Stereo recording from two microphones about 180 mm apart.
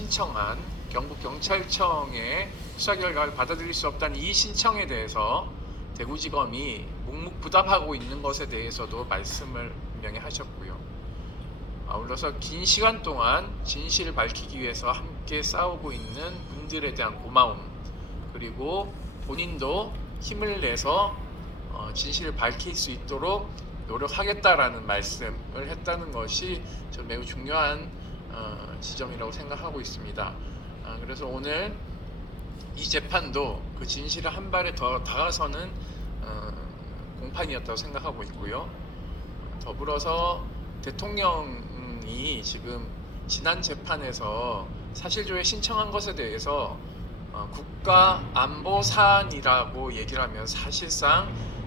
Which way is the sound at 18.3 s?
25° left (ahead or behind).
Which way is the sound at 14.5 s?
25° left (ahead or behind).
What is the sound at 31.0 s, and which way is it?
A man's voice, 20° left (ahead or behind).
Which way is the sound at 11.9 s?
25° left (ahead or behind).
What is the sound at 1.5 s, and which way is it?
A man's voice, 25° left (ahead or behind).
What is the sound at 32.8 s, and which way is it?
A man's voice, 20° left (ahead or behind).